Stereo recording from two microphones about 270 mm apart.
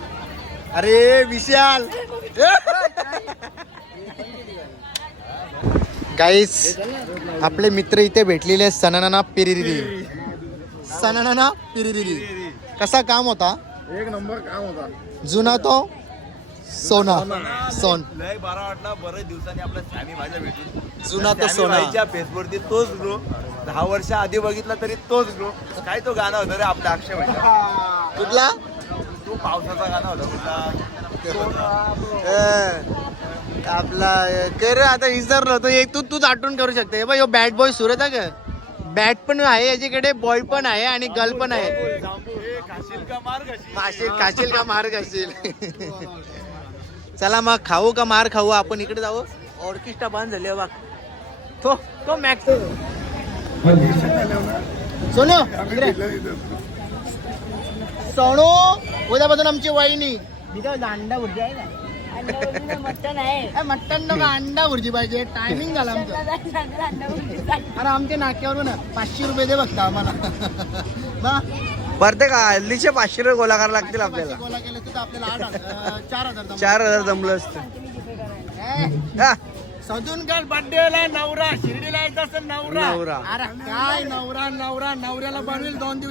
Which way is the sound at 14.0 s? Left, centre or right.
Centre.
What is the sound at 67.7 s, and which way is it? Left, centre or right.
Speech, centre.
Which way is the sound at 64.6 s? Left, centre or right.
Centre.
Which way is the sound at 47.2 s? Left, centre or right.
Centre.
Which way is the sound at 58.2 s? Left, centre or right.
Centre.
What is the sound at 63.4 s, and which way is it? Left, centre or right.
A man's voice, centre.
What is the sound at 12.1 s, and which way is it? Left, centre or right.
Speech, centre.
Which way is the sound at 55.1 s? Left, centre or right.
Centre.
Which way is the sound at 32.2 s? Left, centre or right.
Centre.